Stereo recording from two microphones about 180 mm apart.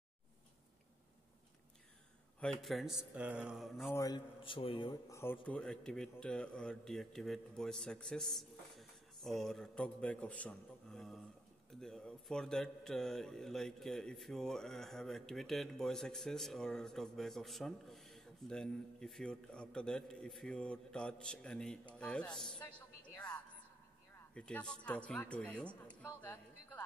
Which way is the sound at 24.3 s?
5° left (ahead or behind).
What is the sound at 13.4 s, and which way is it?
Speech, centre (ahead or behind).